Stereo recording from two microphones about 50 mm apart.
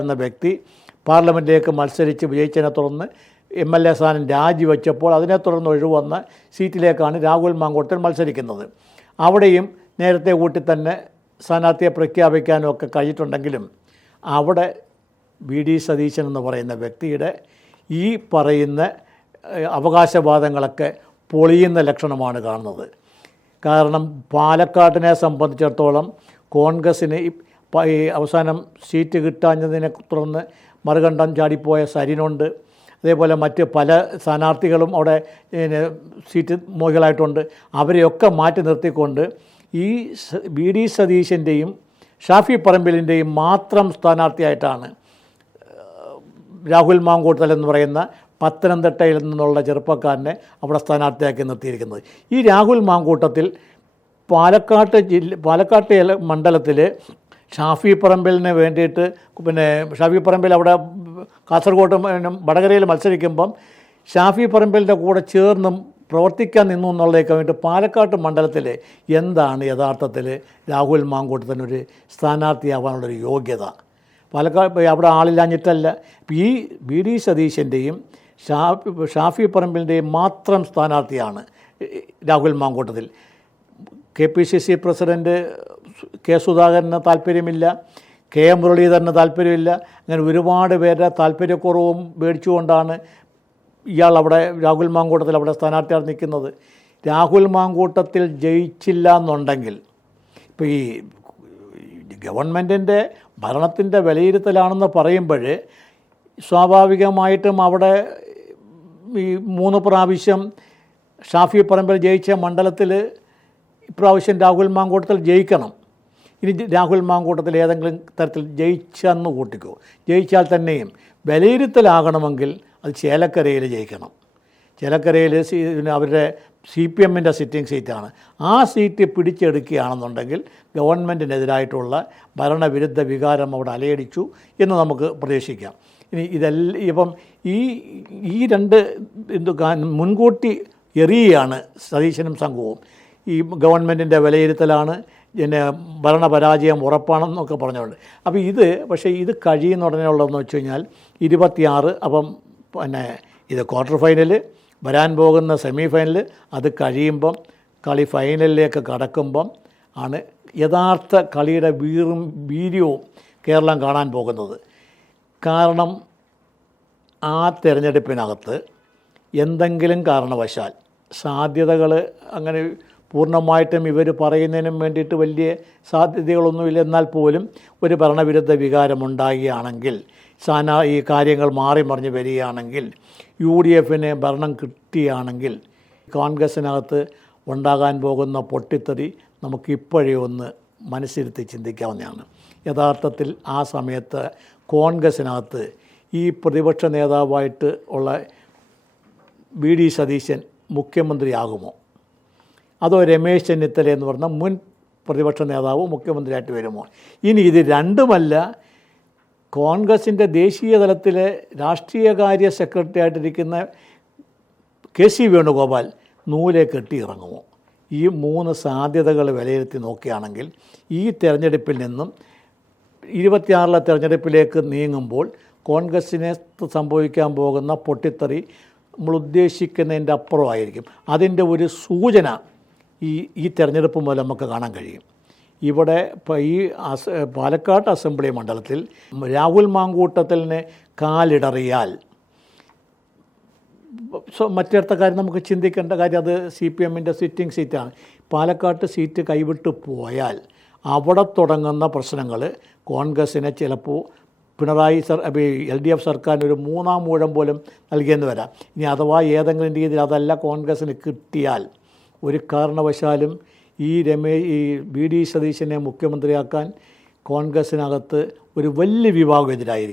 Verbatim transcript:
എന്ന വ്യക്തി പാർലമെൻറ്റിലേക്ക് മത്സരിച്ച് വിജയിച്ചതിനെ തുടർന്ന് എം എൽ എ സ്ഥാനം രാജിവെച്ചപ്പോൾ അതിനെ തുടർന്ന് ഒഴിവന്ന സീറ്റിലേക്കാണ് രാഹുൽ മാങ്കൂട്ടത്തിൽ മത്സരിക്കുന്നത്. അവിടെയും നേരത്തെ കൂട്ടി തന്നെ സ്ഥാനാർത്ഥിയെ പ്രഖ്യാപിക്കാനും ഒക്കെ കഴിഞ്ഞിട്ടുണ്ടെങ്കിലും അവിടെ വി ഡി സതീശൻ എന്ന് പറയുന്ന വ്യക്തിയുടെ ഈ പറയുന്ന അവകാശവാദങ്ങളൊക്കെ പൊളിയുന്ന ലക്ഷണമാണ് കാണുന്നത്. കാരണം പാലക്കാട്ടിനെ സംബന്ധിച്ചിടത്തോളം കോൺഗ്രസ്സിന് ഈ അവസാനം സീറ്റ് കിട്ടാഞ്ഞതിനെ തുടർന്ന് മറുകണ്ഠം ചാടിപ്പോയ സരിനുണ്ട്. അതേപോലെ മറ്റ് പല സ്ഥാനാർത്ഥികളും അവിടെ സീറ്റ് മോഹികളായിട്ടുണ്ട്. അവരെയൊക്കെ മാറ്റി നിർത്തിക്കൊണ്ട് ഈ വി ഡി സതീശൻ്റെയും ഷാഫി പറമ്പിലിൻ്റെയും മാത്രം സ്ഥാനാർത്ഥിയായിട്ടാണ് രാഹുൽ മാങ്കൂട്ടൽ എന്ന് പറയുന്ന പത്തനംതിട്ടയിൽ നിന്നുള്ള ചെറുപ്പക്കാരനെ അവിടെ സ്ഥാനാർത്ഥിയാക്കി നിർത്തിയിരിക്കുന്നത്. ഈ രാഹുൽ മാങ്കൂട്ടത്തിൽ പാലക്കാട്ട് ജില്ല പാലക്കാട്ട് മണ്ഡലത്തിൽ ഷാഫി പറമ്പിലിന് വേണ്ടിയിട്ട് പിന്നെ ഷാഫി പറമ്പിൽ അവിടെ കാസർഗോഡ് വടകരയിൽ മത്സരിക്കുമ്പം ഷാഫി പറമ്പിലിൻ്റെ കൂടെ ചേർന്നും പ്രവർത്തിക്കാൻ നിന്നു എന്നുള്ളതൊക്കെ വേണ്ടിയിട്ട് പാലക്കാട്ട് മണ്ഡലത്തിൽ എന്താണ് യഥാർത്ഥത്തിൽ രാഹുൽ മാങ്കൂട്ടത്തിനൊരു സ്ഥാനാർത്ഥിയാവാനുള്ളൊരു യോഗ്യത? പാലക്കാട് അവിടെ ആളില്ലാഞ്ഞിട്ടല്ല. ഈ വി ഡി സതീശൻ്റെയും ഷാഫി ഷാഫി പറമ്പിലിൻ്റെയും മാത്രം സ്ഥാനാർത്ഥിയാണ് Rahul Mamkootathil. K P C C president K സുധാകരന് താല്പര്യമില്ല, കെ എം മുരളീധരന് താല്പര്യമില്ല. അങ്ങനെ ഒരുപാട് പേരുടെ താല്പര്യക്കുറവും മേടിച്ചുകൊണ്ടാണ് ഇയാൾ അവിടെ രാഹുൽ മാങ്കൂട്ടത്തിൽ അവിടെ സ്ഥാനാർത്ഥിയായി നിൽക്കുന്നത്. രാഹുൽ മാങ്കൂട്ടത്തിൽ ജയിച്ചില്ല എന്നുണ്ടെങ്കിൽ ഇപ്പോൾ ഈ ഗവൺമെൻറ്റിൻ്റെ ഭരണത്തിൻ്റെ വിലയിരുത്തലാണെന്ന് പറയുമ്പോൾ സ്വാഭാവികമായിട്ടും അവിടെ ഈ മൂന്ന് പ്രാവശ്യം ഷാഫി പറമ്പിൽ ജയിച്ച മണ്ഡലത്തിൽ ഇപ്രാവശ്യം രാഹുൽ മാങ്കൂട്ടത്തിൽ ജയിക്കണം. ഇനി രാഹുൽ മാങ്കൂട്ടത്തിൽ ഏതെങ്കിലും തരത്തിൽ ജയിച്ചെന്ന് കൂട്ടിക്കോ, ജയിച്ചാൽ തന്നെയും വിലയിരുത്തലാകണമെങ്കിൽ അത് ചേലക്കരയിൽ ജയിക്കണം. ചേലക്കരയിൽ സി അവരുടെ സി പി എമ്മിൻ്റെ സിറ്റിംഗ് സീറ്റാണ്. ആ സീറ്റ് പിടിച്ചെടുക്കുകയാണെന്നുണ്ടെങ്കിൽ ഗവൺമെൻറ്റിനെതിരായിട്ടുള്ള ഭരണവിരുദ്ധ വികാരം അവിടെ അലയടിച്ചു എന്ന് നമുക്ക് പ്രതീക്ഷിക്കാം. ഇനി ഇതെല്ലാം ഇപ്പം ഈ ഈ രണ്ട് എന്ത് മുൻകൂട്ടി എറിയുകയാണ് സതീശനും സംഘവും. ഈ ഗവൺമെൻറ്റിൻ്റെ വിലയിരുത്തലാണ്, പിന്നെ ഭരണപരാജയം ഉറപ്പാണെന്നൊക്കെ പറഞ്ഞുകൊണ്ട്. അപ്പോൾ ഇത് പക്ഷേ ഇത് കഴിയുന്ന ഉടനെ ഉള്ളതെന്ന് വെച്ച് കഴിഞ്ഞാൽ ഇരുപത്തിയാറ് അപ്പം പിന്നെ ഇത് ക്വാർട്ടർ ഫൈനൽ, വരാൻ പോകുന്ന സെമി ഫൈനൽ, അത് കഴിയുമ്പം കളി ഫൈനലിലേക്ക് കടക്കുമ്പം ആണ് യഥാർത്ഥ കളിയുടെ വീറും വീര്യവും കേരളം കാണാൻ പോകുന്നത്. കാരണം ആ തെരഞ്ഞെടുപ്പിനകത്ത് എന്തെങ്കിലും കാരണവശാൽ സാധ്യതകൾ അങ്ങനെ പൂർണ്ണമായിട്ടും ഇവർ പറയുന്നതിനും വേണ്ടിയിട്ട് വലിയ സാധ്യതകളൊന്നുമില്ല, എന്നാൽ പോലും ഒരു ഭരണവിരുദ്ധ വികാരമുണ്ടാകുകയാണെങ്കിൽ സ്ഥാനാ ഈ കാര്യങ്ങൾ മാറി മറിഞ്ഞ് വരികയാണെങ്കിൽ യു ഡി എഫിന് ഭരണം കിട്ടുകയാണെങ്കിൽ കോൺഗ്രസ്സിനകത്ത് ഉണ്ടാകാൻ പോകുന്ന പൊട്ടിത്തെറി നമുക്കിപ്പോഴേ ഒന്ന് മനസ്സിരുത്തി ചിന്തിക്കാവുന്നതാണ്. യഥാർത്ഥത്തിൽ ആ സമയത്ത് കോൺഗ്രസ്സിനകത്ത് ഈ പ്രതിപക്ഷ നേതാവായിട്ട് ഉള്ള വി ഡി സതീശൻ മുഖ്യമന്ത്രിയാകുമോ, അതോ രമേശ് ചെന്നിത്തല എന്ന് പറഞ്ഞ മുൻ പ്രതിപക്ഷ നേതാവ് മുഖ്യമന്ത്രിയായിട്ട് വരുമോ? ഇനി ഇത് രണ്ടുമല്ല, കോൺഗ്രസിൻ്റെ ദേശീയ തലത്തിലെ രാഷ്ട്രീയകാര്യ സെക്രട്ടറി ആയിട്ടിരിക്കുന്ന കെ സി വേണുഗോപാൽ നൂലെ കെട്ടി ഇറങ്ങുമോ? ഈ മൂന്ന് സാധ്യതകൾ വിലയിരുത്തി നോക്കുകയാണെങ്കിൽ ഈ തെരഞ്ഞെടുപ്പിൽ നിന്നും ഇരുപത്തിയാറിലെ തെരഞ്ഞെടുപ്പിലേക്ക് നീങ്ങുമ്പോൾ കോൺഗ്രസ്സിനെ സംഭവിക്കാൻ പോകുന്ന പൊട്ടിത്തെറി നമ്മൾ ഉദ്ദേശിക്കുന്നതിൻ്റെ അപ്പുറമായിരിക്കും. അതിൻ്റെ ഒരു സൂചന ഈ ഈ തെരഞ്ഞെടുപ്പ് മൂലം നമുക്ക് കാണാൻ കഴിയും. ഇവിടെ ഇപ്പോൾ ഈ അസ പാലക്കാട് അസംബ്ലി മണ്ഡലത്തിൽ രാഹുൽ മാങ്കൂട്ടത്തിന് കാലിടറിയാൽ മറ്റിടത്ത കാര്യം നമുക്ക് ചിന്തിക്കേണ്ട കാര്യം, അത് സി പി എമ്മിൻ്റെ സിറ്റിംഗ് സീറ്റാണ്. പാലക്കാട്ട് സീറ്റ് കൈവിട്ട് പോയാൽ അവിടെ തുടങ്ങുന്ന പ്രശ്നങ്ങൾ കോൺഗ്രസ്സിനെ ചിലപ്പോൾ Pinarayi sir L D F സർക്കാരിന് ഒരു മൂന്നാം ഊഴം പോലും നൽകിയെന്ന് വരാം. ഇനി അഥവാ ഏതെങ്കിലും രീതിയിൽ അതല്ല കോൺഗ്രസ്സിന് കിട്ടിയാൽ ഒരു കാരണവശാലും ഈ രമേ ഈ വി ഡി സതീശനെ മുഖ്യമന്ത്രിയാക്കാൻ കോൺഗ്രസ്സിനകത്ത് ഒരു വലിയ വിഭാഗം എതിരായിരിക്കും.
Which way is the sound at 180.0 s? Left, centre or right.
Centre.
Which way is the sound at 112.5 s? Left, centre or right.
Centre.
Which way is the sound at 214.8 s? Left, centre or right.
Centre.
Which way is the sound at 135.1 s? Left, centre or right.
Centre.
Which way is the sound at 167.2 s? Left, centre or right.
Centre.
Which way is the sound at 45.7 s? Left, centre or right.
Centre.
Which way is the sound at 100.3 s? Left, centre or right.
Centre.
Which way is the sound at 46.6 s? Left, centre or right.
Centre.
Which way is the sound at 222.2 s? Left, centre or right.
Centre.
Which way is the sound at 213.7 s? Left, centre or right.
Centre.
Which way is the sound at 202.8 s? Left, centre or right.
Centre.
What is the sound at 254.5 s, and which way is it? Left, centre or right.
A man's voice, centre.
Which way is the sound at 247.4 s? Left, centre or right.
Centre.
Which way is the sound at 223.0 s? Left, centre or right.
Centre.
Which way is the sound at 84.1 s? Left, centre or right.
Centre.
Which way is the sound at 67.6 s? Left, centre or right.
Centre.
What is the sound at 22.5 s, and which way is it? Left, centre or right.
A man's voice, centre.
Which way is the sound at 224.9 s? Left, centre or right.
Centre.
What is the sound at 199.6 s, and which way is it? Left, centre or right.
A man's voice, centre.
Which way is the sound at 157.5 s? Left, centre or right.
Centre.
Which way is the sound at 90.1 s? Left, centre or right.
Centre.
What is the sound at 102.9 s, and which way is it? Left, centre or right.
A man's voice, centre.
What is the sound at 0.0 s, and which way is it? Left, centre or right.
A man's voice, centre.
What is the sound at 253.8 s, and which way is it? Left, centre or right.
A man's voice, centre.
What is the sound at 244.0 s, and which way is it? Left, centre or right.
Speech, centre.